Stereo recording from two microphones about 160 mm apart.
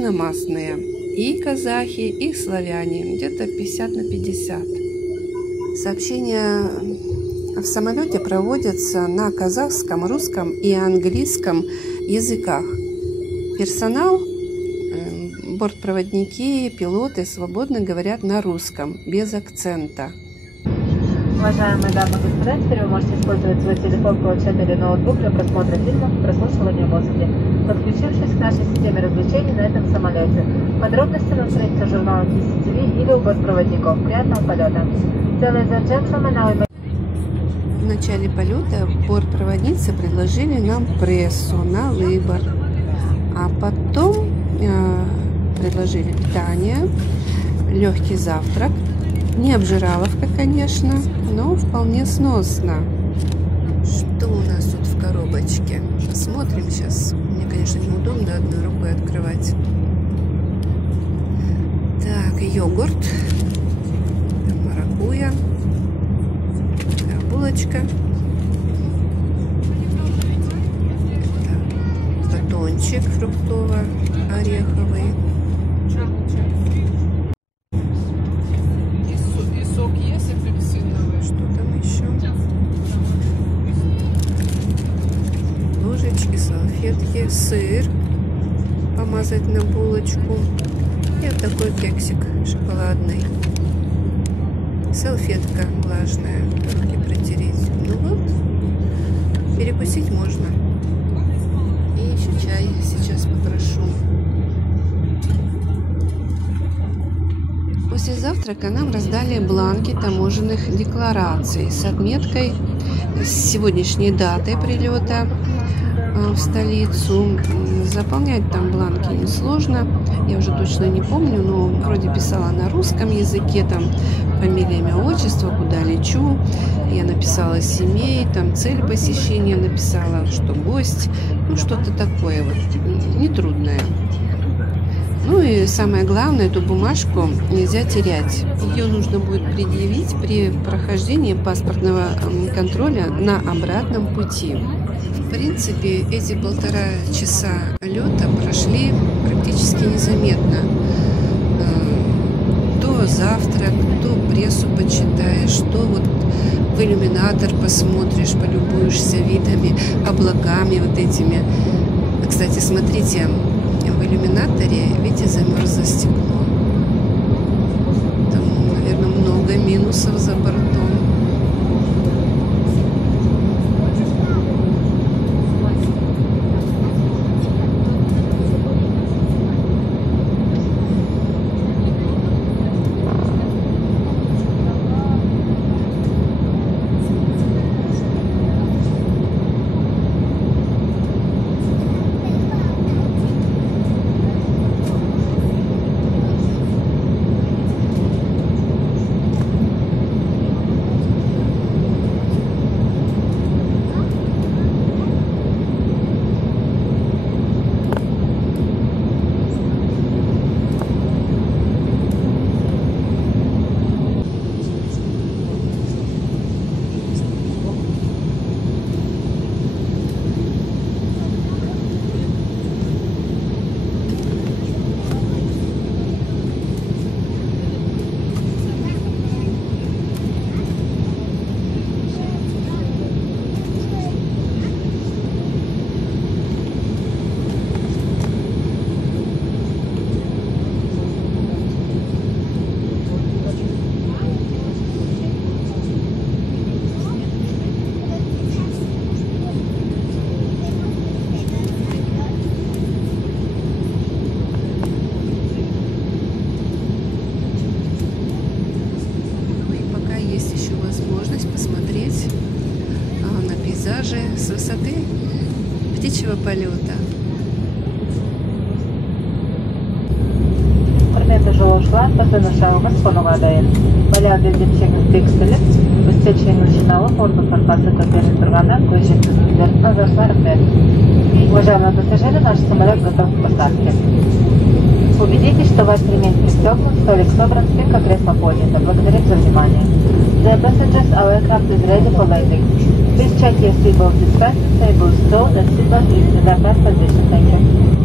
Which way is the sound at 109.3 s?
Centre (ahead or behind).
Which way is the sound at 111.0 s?
Centre (ahead or behind).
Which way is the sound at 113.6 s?
Centre (ahead or behind).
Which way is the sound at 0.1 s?
5° right (ahead or behind).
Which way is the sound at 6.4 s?
25° left (ahead or behind).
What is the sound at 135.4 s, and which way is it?
Speech, 5° right (ahead or behind).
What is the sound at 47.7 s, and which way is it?
Speech, 10° left (ahead or behind).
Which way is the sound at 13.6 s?
10° left (ahead or behind).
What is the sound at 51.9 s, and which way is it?
Speech, 15° left (ahead or behind).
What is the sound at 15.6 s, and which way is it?
Speech, 10° left (ahead or behind).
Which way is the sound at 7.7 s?
25° left (ahead or behind).